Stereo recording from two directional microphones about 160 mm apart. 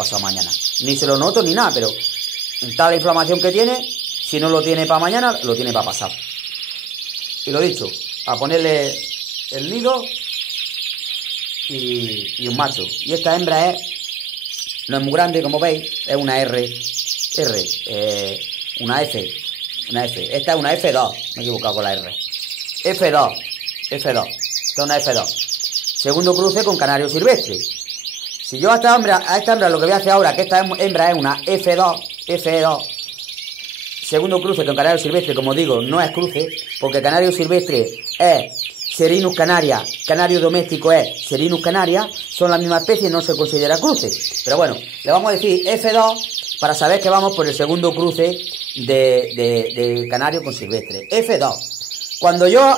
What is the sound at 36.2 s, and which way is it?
Speech, 30° right (ahead or behind).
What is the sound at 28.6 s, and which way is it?
Speech, 25° right (ahead or behind).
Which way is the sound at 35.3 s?
15° right (ahead or behind).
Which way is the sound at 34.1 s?
10° right (ahead or behind).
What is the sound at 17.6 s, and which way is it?
Bird, 20° right (ahead or behind).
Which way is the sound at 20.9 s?
20° right (ahead or behind).